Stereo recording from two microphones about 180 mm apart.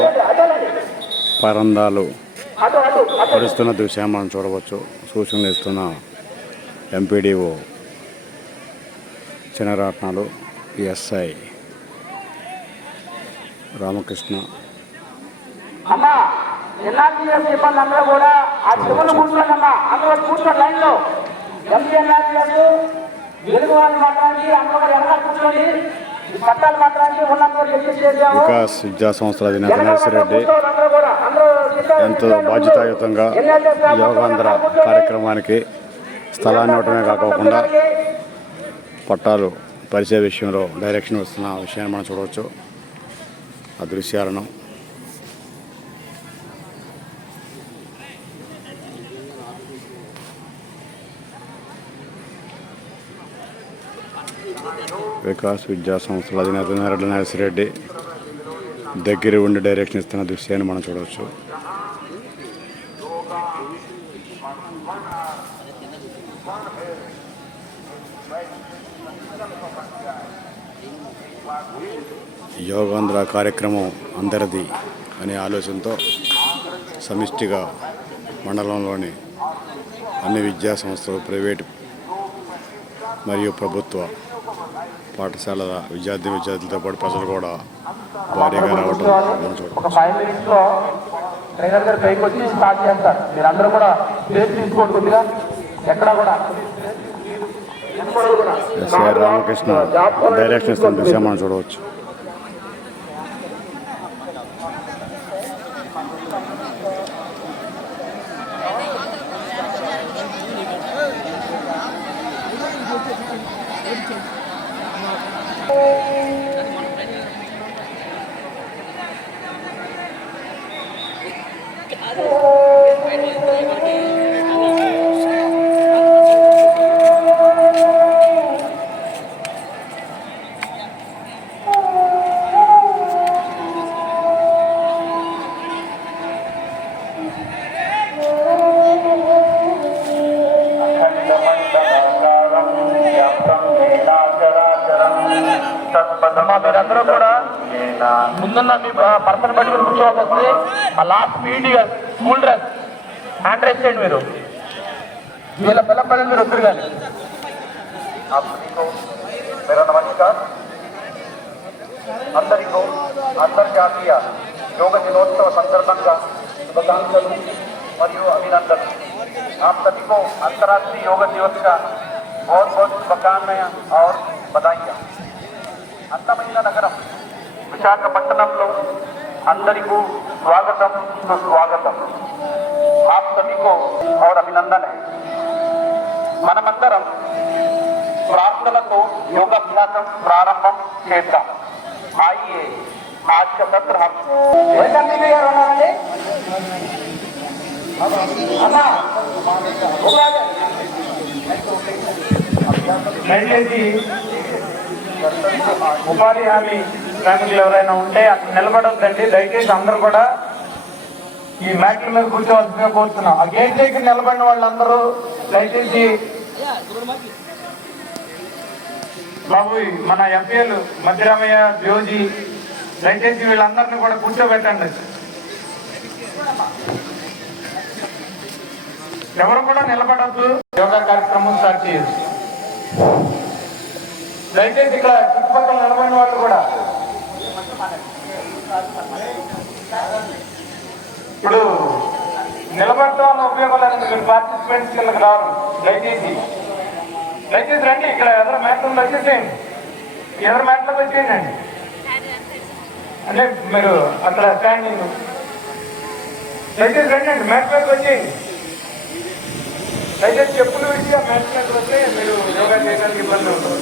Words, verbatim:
పరందాలు పరుస్తున్న దృశ్యం మనం చూడవచ్చు. సూచనలు ఇస్తున్న ఎంపీడీఓ చినరాట్నాలు, ఎస్ఐ రామకృష్ణ. అందరూ కూడా ఆ చెరువులు కూర్చోండమ్మా, అందరూ కూర్చోండి లైన్లో. ఎంపీఎన్ఆర్జీఎస్ వెలుగు వాళ్ళు మాట్లాడి అందరూ కూడా ఎలా కూర్చోండి. పట్టాలు మాట్లాడి ఉన్నందుకు వికాస్ విద్యా సంస్థల అధినేత నర్సిరెడ్డి ఎంతో బాధ్యతాయుతంగా యోగాంధ్ర కార్యక్రమానికి స్థలాన్ని ఇవ్వటమే కాకుండా పట్టాలు పరిచయ విషయంలో డైరెక్షన్ వస్తున్న విషయాన్ని మనం చూడవచ్చు. ఆ దృశ్యాలను వికాస్ విద్యా సంస్థల అధినేత నర్రెడ్డి నర్సిరెడ్డి దగ్గర ఉండి డైరెక్షన్ ఇస్తున్న దృశ్యాన్ని మనం చూడవచ్చు. యోగాంధ్ర కార్యక్రమం అందరిది అనే ఆలోచనతో సమిష్టిగా మండలంలోని అన్ని విద్యా సంస్థలు, ప్రైవేటు మరియు ప్రభుత్వ పాఠశాలల విద్యార్థి విద్యార్థులతో పాటు ప్రజలు కూడా భారీగా రావటం మనం చూడవచ్చు. ఎస్ఐ రామకృష్ణ డైరెక్షన్ ఇస్తున్న దృశ్యం మనం చూడవచ్చు. మీరందరూ కూడా ముందున్న మీ పర్సన్ పట్టుకుని కూర్చోవాల్సి వస్తుంది. ఆ last మీటి school dress hand raise చేయండి. మీరు వీళ్ళ పిల్లపల్లి మీరు వద్దురు కానీ मेरा नमस्कार. అందరికీ అంతర్జాతీయ యోగ దినోత్సవ సందర్భంగా శుభాకాంక్షలు మరియు अभिनंदन. आप सभी को अंतर्राष्ट्रीय योग दिवस का बहुत बहुत शुभकामनाएं और बधाइयां. అందమైన నగరం విశాఖపట్నంలో అందరికీ स्वागतम सुस्वागतम. आप सभी को और अभिनंदन है. మనమందరం ప్రార్థనతో యోగాభ్యాసం ప్రారంభం చేద్దాం. आइए आज का सत्र हम ఉపాధి హామీ శ్రామికులు ఎవరైనా ఉంటే అక్కడ నిలబడొద్దండి. దయచేసి అందరూ కూడా ఈ మ్యాట్ల మీద కూర్చోవలసిందిగా కోరుతున్నాం. ఆ గేట్ దగ్గర నిలబడిన వాళ్ళందరూ దయచేసి బాబు మన ఎంపీఎల్ మధ్యరామయ్య, జోజీ, దయచేసి వీళ్ళందరినీ కూడా కూర్చోబెట్టండి. ఎవరు కూడా నిలబడద్దు. యోగా కార్యక్రమం స్టార్ట్ చేయొచ్చు. దయచేసి ఇక్కడ చుట్టుపక్కల నిలబడిన వాళ్ళు కూడా ఇప్పుడు నిలబడటం వల్ల ఉపయోగాలు మీరు పార్టిసిపెంట్స్ కిందకి రారు. దయచేసి దయచేసి రండి. ఇక్కడ ఎదురు మ్యాట్లను వచ్చేసేయండి. ఎదురు మ్యాట్లకు వచ్చేయండి అండి. అంటే మీరు అక్కడ స్టాండింగ్ దయచేసి రండి అండి. మ్యాట్ మీదకి వచ్చేయండి. దయచేసి చెప్పులు విడిచి ఆ మ్యాట్ మీదకి వస్తే మీరు యోగా చేయడానికి ఇబ్బంది ఉంటుంది.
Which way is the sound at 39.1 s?
5° left (ahead or behind).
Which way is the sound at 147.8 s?
5° left (ahead or behind).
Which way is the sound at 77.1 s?
5° left (ahead or behind).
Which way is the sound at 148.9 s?
10° left (ahead or behind).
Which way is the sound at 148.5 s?
25° left (ahead or behind).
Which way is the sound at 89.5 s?
10° left (ahead or behind).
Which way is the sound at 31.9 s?
5° left (ahead or behind).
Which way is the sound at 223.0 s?
70° left (ahead or behind).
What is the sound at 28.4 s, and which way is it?
Speech, centre (ahead or behind).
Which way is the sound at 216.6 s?
20° right (ahead or behind).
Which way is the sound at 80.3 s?
Centre (ahead or behind).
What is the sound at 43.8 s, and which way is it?
Speech, centre (ahead or behind).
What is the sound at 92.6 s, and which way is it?
Speech, 5° left (ahead or behind).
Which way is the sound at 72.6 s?
5° right (ahead or behind).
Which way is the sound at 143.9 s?
40° right (ahead or behind).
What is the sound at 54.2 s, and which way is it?
Speech, 80° right.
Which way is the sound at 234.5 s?
30° left (ahead or behind).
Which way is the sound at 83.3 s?
Centre (ahead or behind).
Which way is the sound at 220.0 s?
65° left (ahead or behind).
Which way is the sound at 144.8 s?
20° right (ahead or behind).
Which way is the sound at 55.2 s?
5° left (ahead or behind).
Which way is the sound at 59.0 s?
5° left (ahead or behind).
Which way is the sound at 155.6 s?
20° left (ahead or behind).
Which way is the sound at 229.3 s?
70° left (ahead or behind).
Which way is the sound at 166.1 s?
35° left (ahead or behind).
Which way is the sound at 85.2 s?
Centre (ahead or behind).